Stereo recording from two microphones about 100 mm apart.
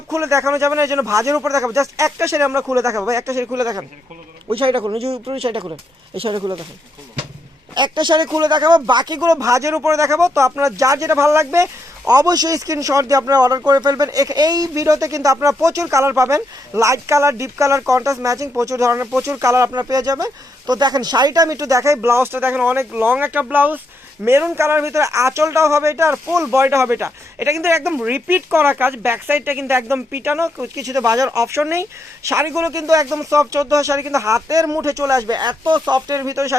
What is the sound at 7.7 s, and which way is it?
Speech, 50° right (ahead or behind).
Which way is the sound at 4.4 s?
60° right (ahead or behind).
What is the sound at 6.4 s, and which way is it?
Speech, 50° right (ahead or behind).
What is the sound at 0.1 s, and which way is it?
A man's voice, 30° right (ahead or behind).